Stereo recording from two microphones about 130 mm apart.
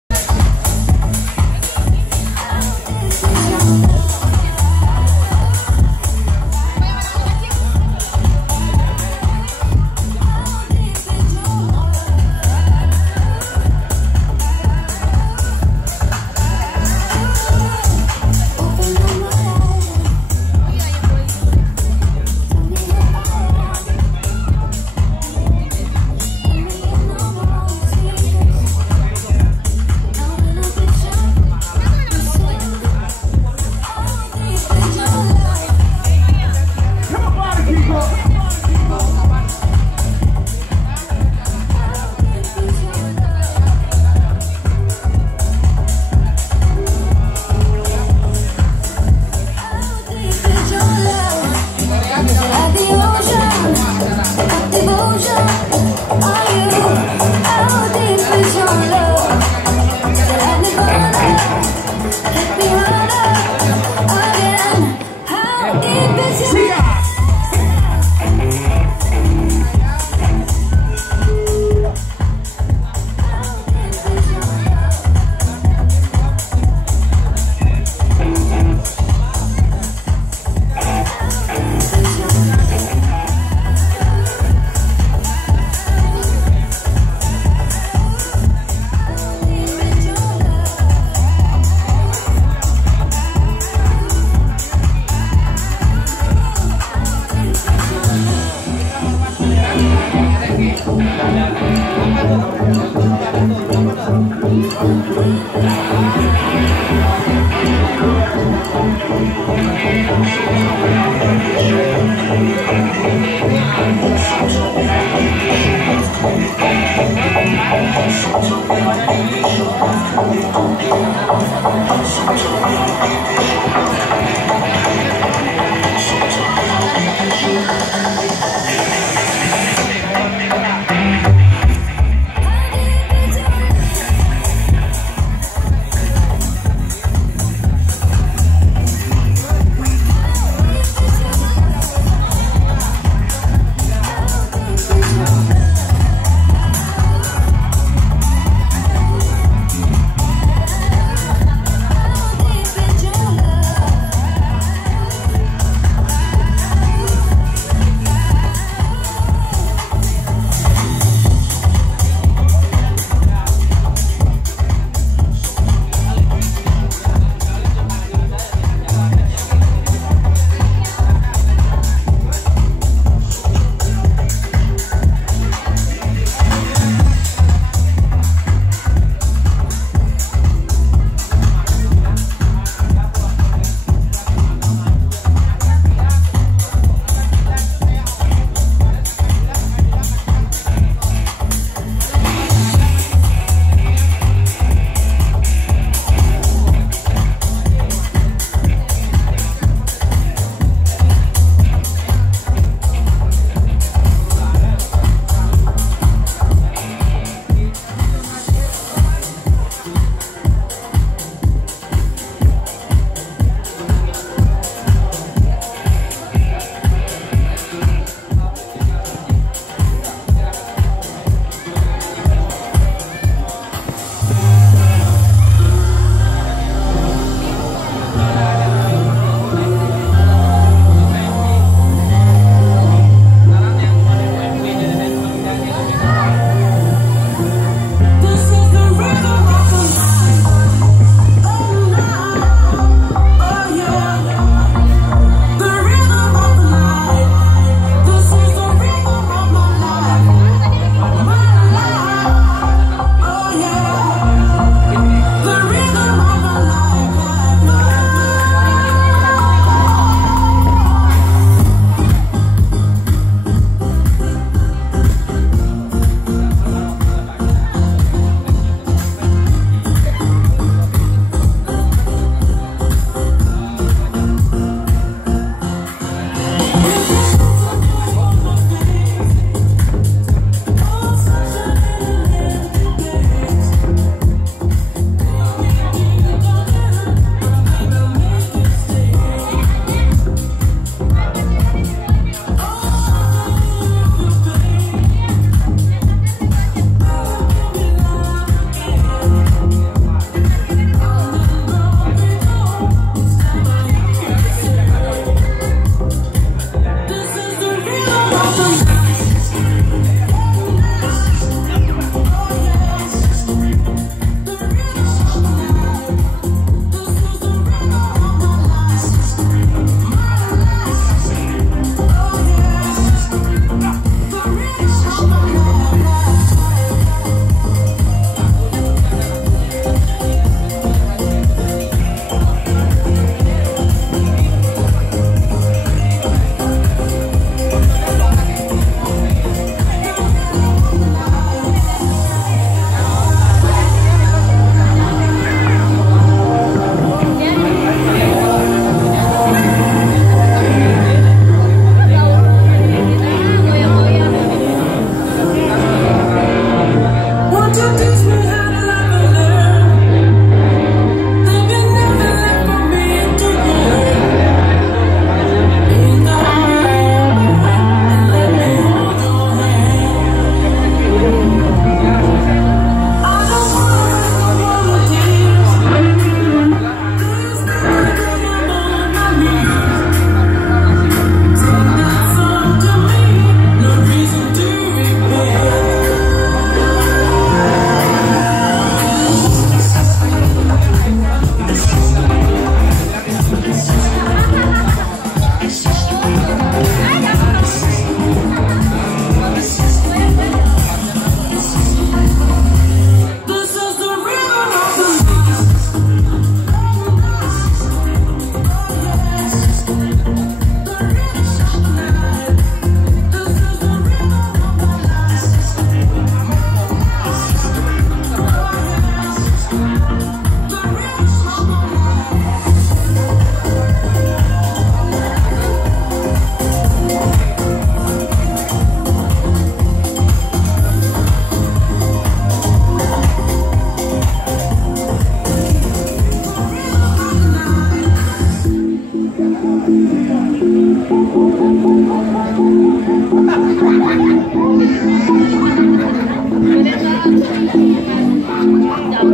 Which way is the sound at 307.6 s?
10° right (ahead or behind).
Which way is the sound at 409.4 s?
15° right (ahead or behind).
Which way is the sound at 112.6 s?
15° right (ahead or behind).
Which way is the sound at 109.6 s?
10° right (ahead or behind).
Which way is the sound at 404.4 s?
15° right (ahead or behind).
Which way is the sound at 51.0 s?
15° right (ahead or behind).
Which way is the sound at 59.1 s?
15° right (ahead or behind).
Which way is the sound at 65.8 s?
15° right (ahead or behind).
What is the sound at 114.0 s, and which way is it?
Music, 15° right (ahead or behind).